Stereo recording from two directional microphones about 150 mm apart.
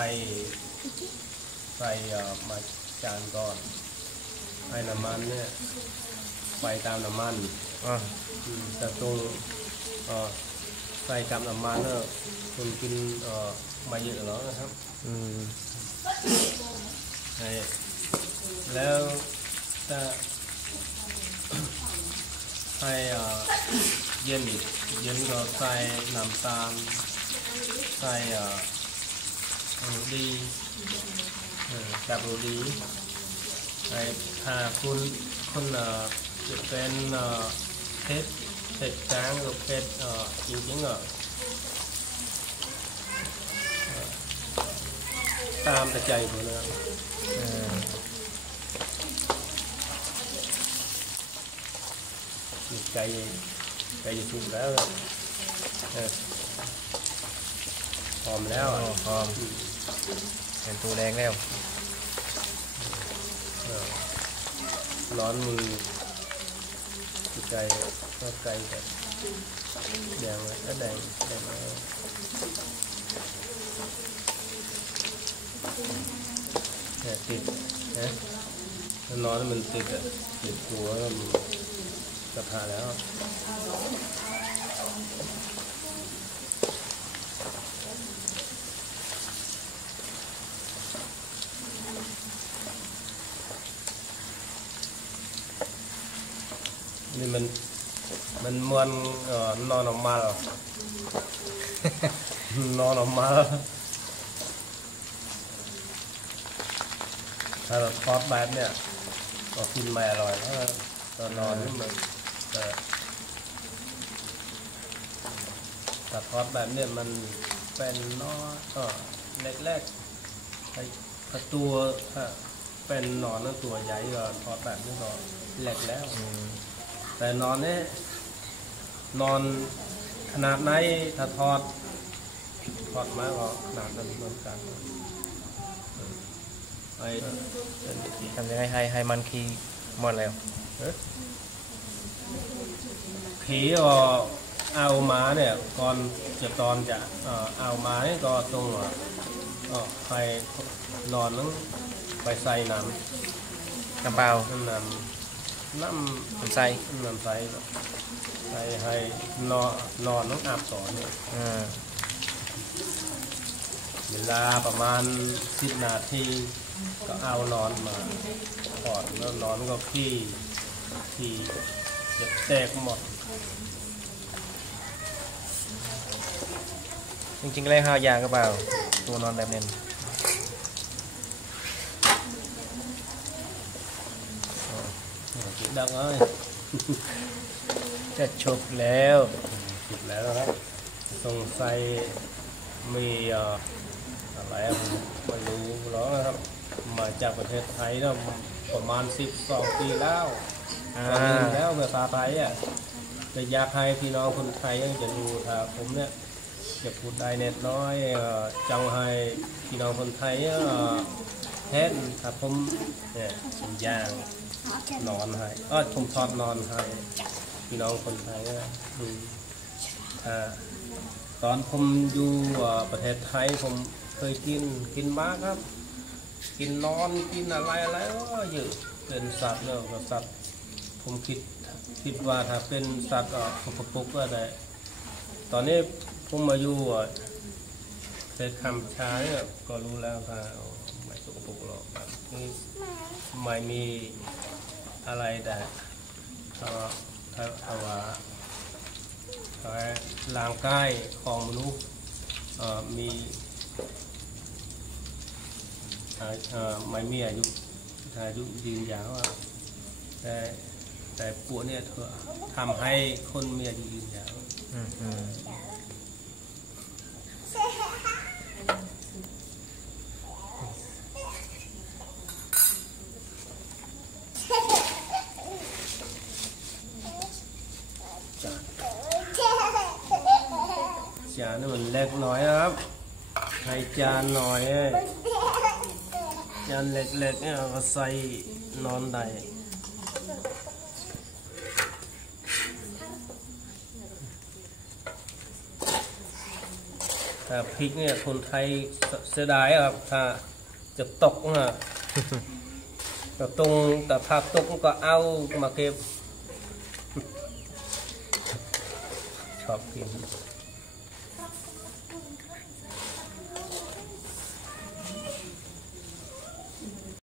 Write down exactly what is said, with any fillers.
ใส่ใส่มาจานก่อนให้น้ำมันเนี่ยไปตามน้ำมันแต่ตรงใส่กับน้ำมันเนี่ยคนกินมาเยอะแล้วนะครับแล้วถ้าให้เย็นอีกเย็นก็ใส่น้ำตาลใส่ดีกับโรดีถ้าคุณคนจะเป็นเผ็ดเผ็ดจางหรือเผ็ดจริงๆอ่ะตามแต่ใจผมนะครับใจใจจะสุกแล้วหอมแล้วหอมเป็นตัวแดงแล้วร้อนมือใจก็ใจแบบแดงเลยก็แดงแดงแล้วเนี่ยติดนะร้อนมันติดอ่ะติดตัวมันกระทะแล้วนี่มันมันมวนนอนออกมาหรอนอนออกมาถ้าเราทอดแบบเนี่ยก็กินไม่อร่อยแล้วตอนนอนนี่มันแต่แต่ทอดแบบเนี่ยมันเป็นน้อยก็เล็กๆถ้าตัวถ้าเป็นนอนแล้วตัวใหญ่ก็ทอดแบบนี้ก็เล็กแล้วแต่นอนเนี่ยนอนขนาดไหนถ้าทอดทอดมาก็ขนาดนั้นเหมือนกันไอ้ทำยังไงให้ให้มันขี้หมดแล้วขี้ก็เอามาเนี่ยก่อนจะตอนจะเอามาเนี่ยก็ต้องให้นอนนั้นไปใส่น้ำน้ำเปล่าน้ำน้ำใส่น้ำใส่ใส่ให้นอนนอนต้องอาบต่อเนี่ยเวลาประมาณสิบนาทีก็เอานอนมาถอดแล้วนอนก็ขี้ขี้จะแตกหมด จริงๆแล้วห้ายาก็เปล่าตัวนอนแบบนี้ดังเลยจะฉุบแล้วฉุบแล้วครับสงสัยมีอะไรผมไม่รู้หรอกนะครับมาจากประเทศไทยนะประมาณสิบสองปีแล้วแล้วภาษาไทยอ่ะจะอยากให้พี่น้องคนไทยจะรู้ถ้าผมเนี่ยจะพูดได้เน็ตน้อยจังให้พี่น้องคนไทยเห็นถ้าผมเนี่ยผมย่างนอนให้ก็ผมทอดนอนให้พี่น้องคนไทยดูตอนผมอยู่ประเทศไทยผมเคยกินกินมากครับกินนอนกินอะไรอะไรก็เยอะเป็นสัตว์แล้วก็สัตว์ผมคิดคิดว่าถ้าเป็นสัตว์สกปรกก็ได้ตอนนี้ผมมาอยู่เศษคำช้าเนี่ยก็รู้แล้วว่าไม่สกปรกหรอกนี่ไม่มีอะไรแต่ถ้าถ้าว่าร่างกายของมนุษย์มีไม่มีอายุอายุยืนยาวแต่แต่ปวดเนี่ยเธอทำให้คนมีอายุยืนยาวจานนี่มันเล็กน้อยนะครับให้จานหน่อยจานเล็กๆเนี่ยก็ใส่นอนได้แต่พริกเนี่ยคนไทยเสียดายครับถ้าจะตกนะแต่ตรงแต่ภาพตกก็เอามาเก็บชอบกิน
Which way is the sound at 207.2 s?
20° right (ahead or behind).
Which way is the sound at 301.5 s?
5° left (ahead or behind).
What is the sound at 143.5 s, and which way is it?
Speech, 15° right (ahead or behind).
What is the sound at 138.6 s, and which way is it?
Speech, 15° right (ahead or behind).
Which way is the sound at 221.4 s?
20° right (ahead or behind).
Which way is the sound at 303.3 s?
5° right (ahead or behind).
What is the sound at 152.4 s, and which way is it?
Speech, 20° right (ahead or behind).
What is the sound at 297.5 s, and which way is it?
Speech, 10° right (ahead or behind).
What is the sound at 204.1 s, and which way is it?
Speech, 30° right (ahead or behind).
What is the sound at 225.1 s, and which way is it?
Speech, 15° right (ahead or behind).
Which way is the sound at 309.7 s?
10° right (ahead or behind).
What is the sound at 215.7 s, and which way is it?
Speech, 20° right (ahead or behind).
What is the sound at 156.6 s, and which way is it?
Speech, 10° right (ahead or behind).